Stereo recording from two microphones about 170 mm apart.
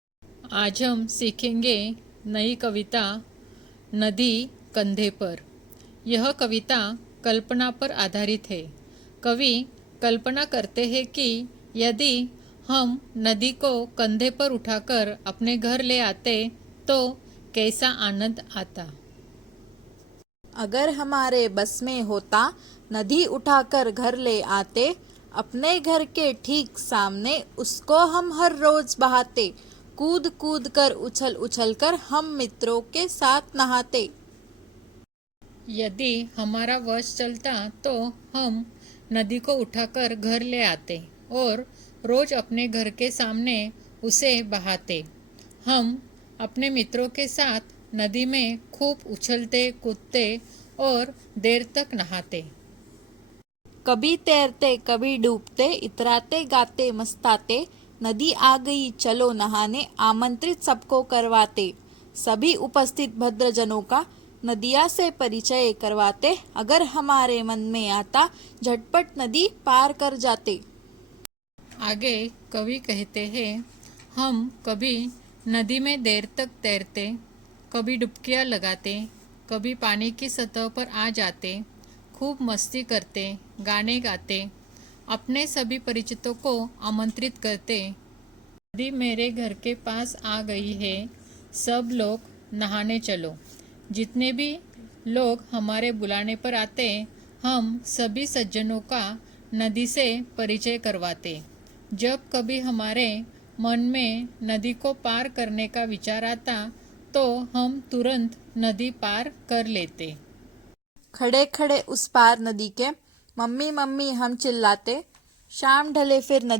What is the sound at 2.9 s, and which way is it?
A woman's voice, 30° right (ahead or behind).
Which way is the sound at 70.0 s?
30° right (ahead or behind).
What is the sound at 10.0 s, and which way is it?
A woman's voice, 30° right (ahead or behind).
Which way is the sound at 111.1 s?
20° right (ahead or behind).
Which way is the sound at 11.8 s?
30° right (ahead or behind).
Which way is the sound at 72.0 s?
35° right (ahead or behind).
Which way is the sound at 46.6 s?
40° right (ahead or behind).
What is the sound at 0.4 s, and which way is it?
A woman's voice, 30° right (ahead or behind).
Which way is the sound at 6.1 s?
30° right (ahead or behind).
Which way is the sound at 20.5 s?
25° right (ahead or behind).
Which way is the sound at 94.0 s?
40° right (ahead or behind).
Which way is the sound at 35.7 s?
40° right (ahead or behind).